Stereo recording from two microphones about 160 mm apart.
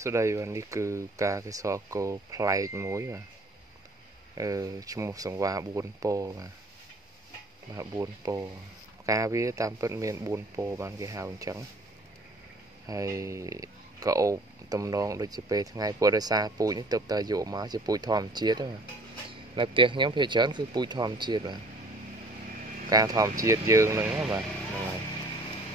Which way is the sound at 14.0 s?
20° right (ahead or behind).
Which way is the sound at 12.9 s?
20° right (ahead or behind).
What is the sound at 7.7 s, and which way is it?
Speech, 20° right (ahead or behind).